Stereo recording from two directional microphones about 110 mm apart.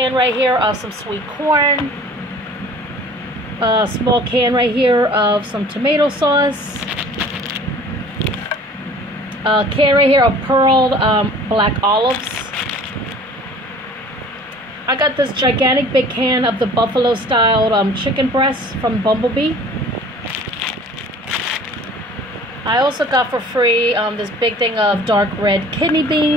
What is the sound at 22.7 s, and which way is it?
A woman's voice, 40° right (ahead or behind).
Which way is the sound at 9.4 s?
50° right (ahead or behind).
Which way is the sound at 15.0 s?
40° right (ahead or behind).